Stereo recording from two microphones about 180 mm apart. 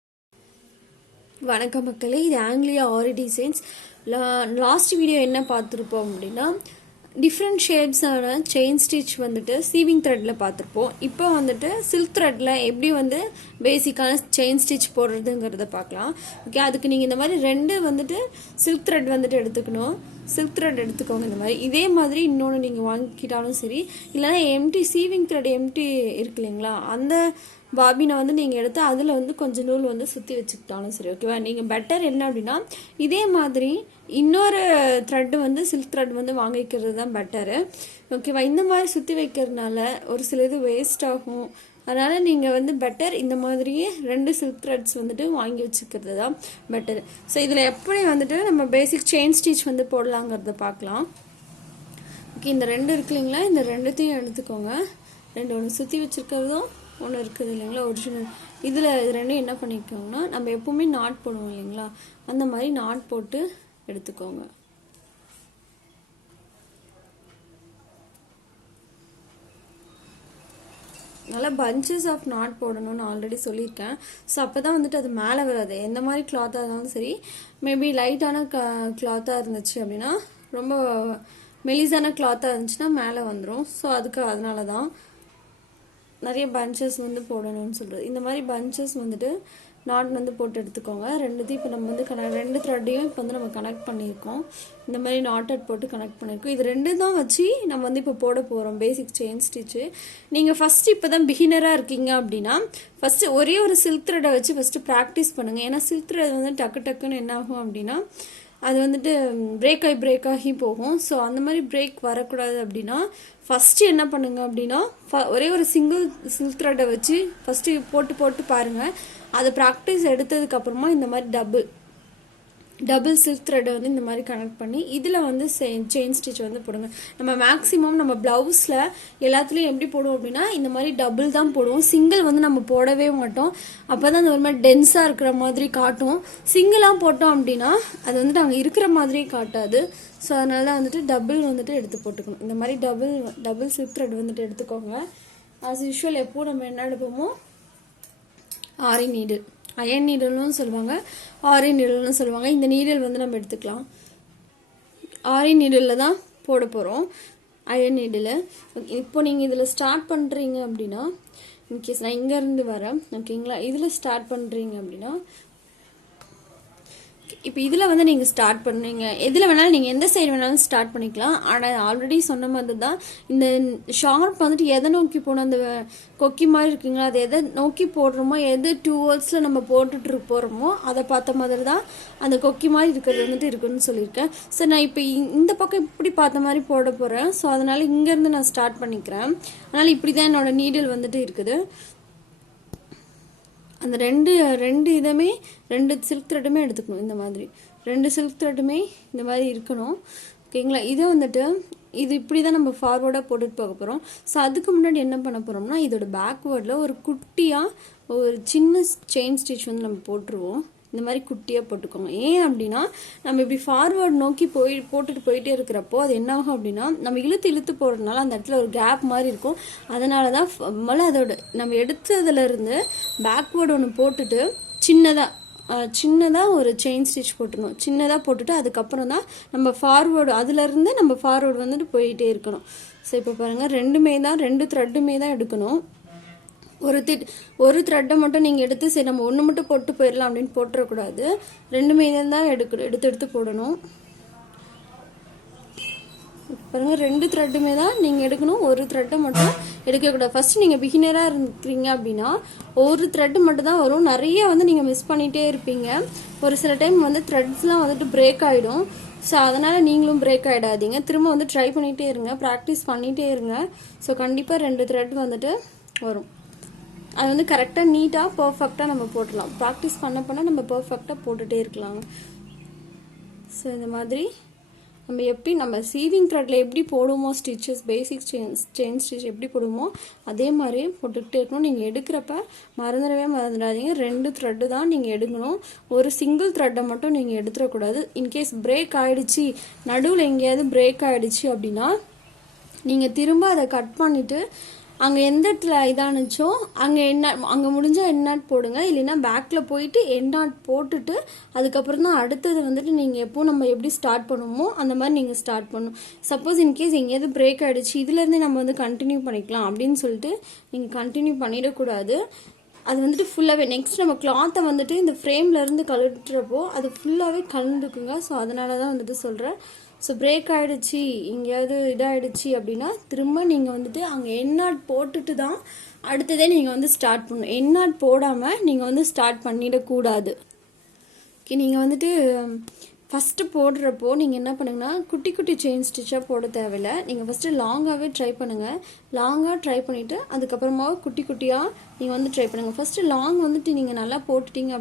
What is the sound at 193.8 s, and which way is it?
A woman's voice, 40° left (ahead or behind).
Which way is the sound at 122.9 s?
45° left (ahead or behind).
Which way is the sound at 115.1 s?
40° left (ahead or behind).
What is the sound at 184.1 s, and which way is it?
A woman's voice, 40° left (ahead or behind).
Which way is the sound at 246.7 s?
40° left (ahead or behind).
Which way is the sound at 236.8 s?
40° left (ahead or behind).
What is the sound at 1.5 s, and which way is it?
A woman's voice, 45° left (ahead or behind).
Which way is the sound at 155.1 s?
35° left (ahead or behind).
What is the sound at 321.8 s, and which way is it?
Speech, 35° left (ahead or behind).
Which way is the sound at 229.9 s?
40° left (ahead or behind).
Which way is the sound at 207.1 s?
40° left (ahead or behind).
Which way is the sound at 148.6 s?
40° left (ahead or behind).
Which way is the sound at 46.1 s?
45° left (ahead or behind).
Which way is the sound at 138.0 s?
45° left (ahead or behind).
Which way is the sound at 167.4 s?
40° left (ahead or behind).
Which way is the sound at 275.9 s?
35° left (ahead or behind).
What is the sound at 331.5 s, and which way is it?
Speech, 40° left (ahead or behind).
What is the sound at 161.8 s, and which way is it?
A woman's voice, 35° left (ahead or behind).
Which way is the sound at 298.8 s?
35° left (ahead or behind).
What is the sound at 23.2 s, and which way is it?
A woman's voice, 45° left (ahead or behind).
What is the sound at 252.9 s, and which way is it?
A woman's voice, 35° left (ahead or behind).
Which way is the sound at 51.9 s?
40° left (ahead or behind).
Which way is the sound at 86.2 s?
45° left (ahead or behind).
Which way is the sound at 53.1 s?
40° left (ahead or behind).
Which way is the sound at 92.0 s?
40° left (ahead or behind).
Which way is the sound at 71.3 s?
45° left (ahead or behind).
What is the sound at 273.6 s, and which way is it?
A woman's voice, 35° left (ahead or behind).